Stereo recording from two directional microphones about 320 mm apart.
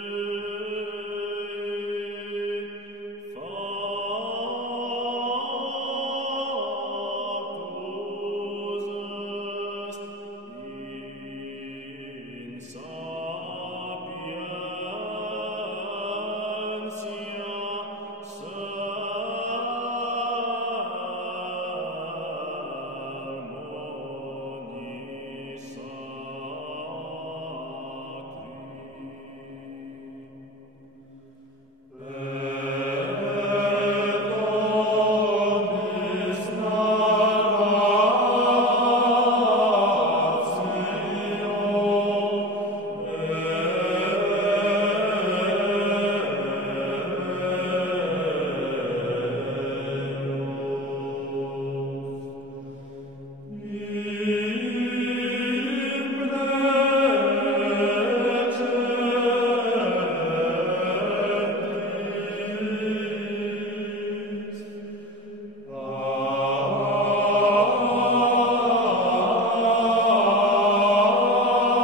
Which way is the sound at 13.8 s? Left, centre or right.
Right.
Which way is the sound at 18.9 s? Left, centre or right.
Right.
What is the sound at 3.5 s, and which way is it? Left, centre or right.
Mantra, right.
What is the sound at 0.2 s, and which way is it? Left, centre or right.
Chant, right.